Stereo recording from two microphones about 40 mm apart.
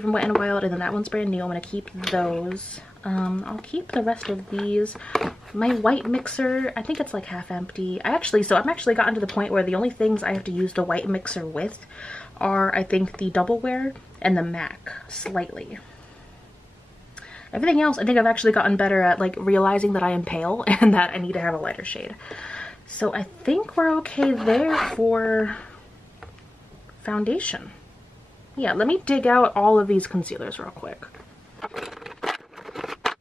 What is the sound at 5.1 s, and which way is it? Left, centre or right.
Speech, centre.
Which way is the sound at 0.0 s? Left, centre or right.
Left.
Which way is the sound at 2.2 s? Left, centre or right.
Centre.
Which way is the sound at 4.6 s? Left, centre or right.
Left.